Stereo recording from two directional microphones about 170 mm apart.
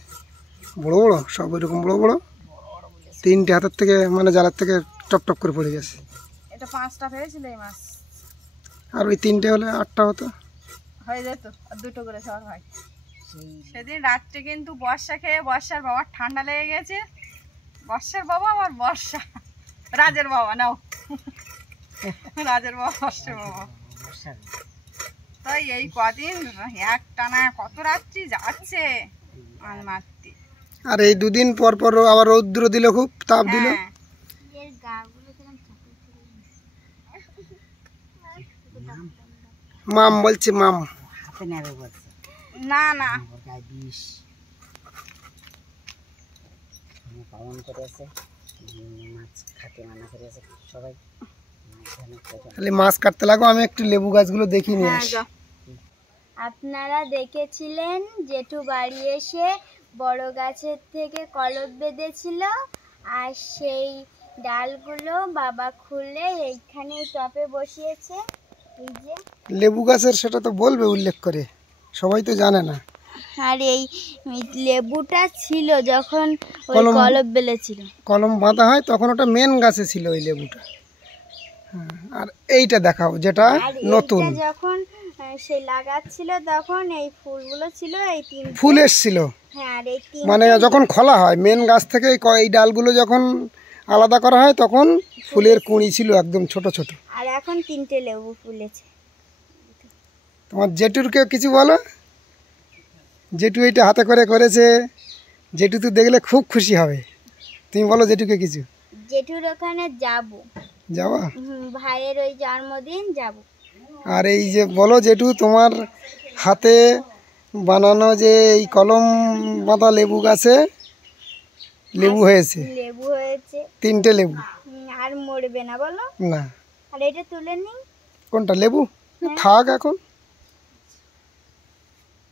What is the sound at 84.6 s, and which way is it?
Speech, 45° right (ahead or behind).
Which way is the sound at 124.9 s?
40° right (ahead or behind).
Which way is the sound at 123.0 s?
35° right (ahead or behind).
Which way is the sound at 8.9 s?
Centre (ahead or behind).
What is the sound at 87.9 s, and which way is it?
Speech, 45° right (ahead or behind).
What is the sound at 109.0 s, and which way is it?
A child's voice, 40° right (ahead or behind).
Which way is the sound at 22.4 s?
5° right (ahead or behind).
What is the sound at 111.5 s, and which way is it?
Speech, 35° right (ahead or behind).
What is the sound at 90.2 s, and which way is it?
Speech, 10° right (ahead or behind).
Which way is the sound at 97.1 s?
40° right (ahead or behind).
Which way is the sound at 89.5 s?
40° right (ahead or behind).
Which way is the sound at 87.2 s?
30° right (ahead or behind).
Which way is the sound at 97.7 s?
50° right (ahead or behind).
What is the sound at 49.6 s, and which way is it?
A child's voice, 10° right (ahead or behind).